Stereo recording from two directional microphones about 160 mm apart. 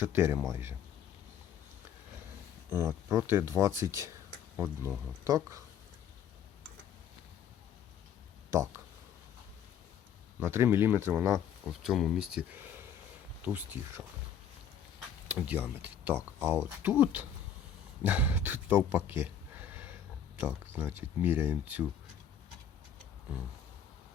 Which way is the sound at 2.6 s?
15° right (ahead or behind).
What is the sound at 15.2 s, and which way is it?
Speech, 10° right (ahead or behind).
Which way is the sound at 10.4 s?
15° right (ahead or behind).